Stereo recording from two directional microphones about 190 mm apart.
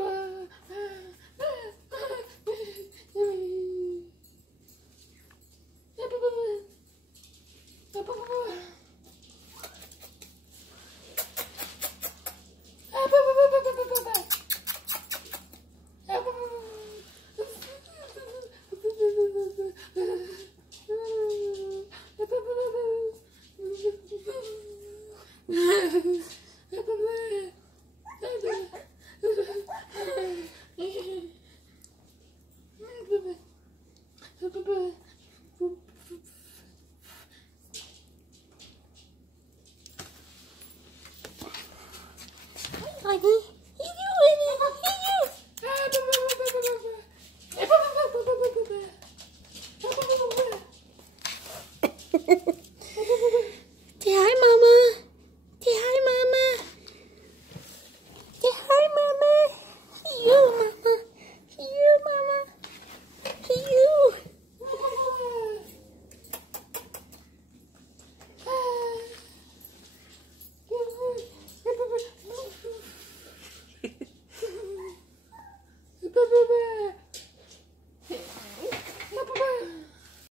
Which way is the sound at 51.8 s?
50° right (ahead or behind).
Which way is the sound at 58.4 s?
15° right (ahead or behind).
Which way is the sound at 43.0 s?
20° right (ahead or behind).